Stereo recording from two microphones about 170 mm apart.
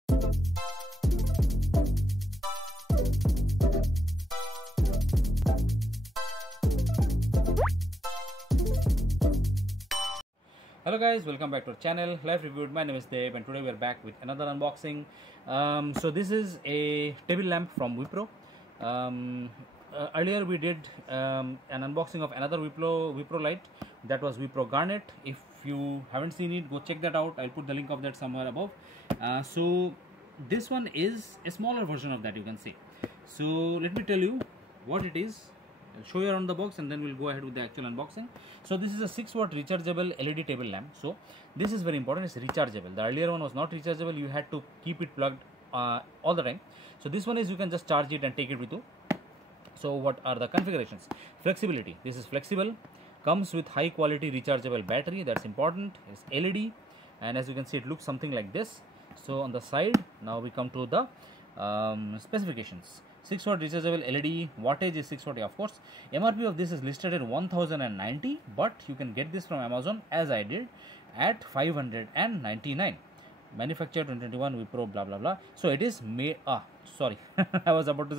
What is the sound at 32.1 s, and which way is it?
Speech, 55° right (ahead or behind).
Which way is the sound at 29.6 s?
60° right (ahead or behind).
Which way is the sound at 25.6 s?
35° right (ahead or behind).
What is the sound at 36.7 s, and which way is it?
Speech, 30° right (ahead or behind).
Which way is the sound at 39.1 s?
30° right (ahead or behind).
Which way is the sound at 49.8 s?
30° right (ahead or behind).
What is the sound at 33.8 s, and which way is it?
Speech, 45° right (ahead or behind).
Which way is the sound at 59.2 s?
30° right (ahead or behind).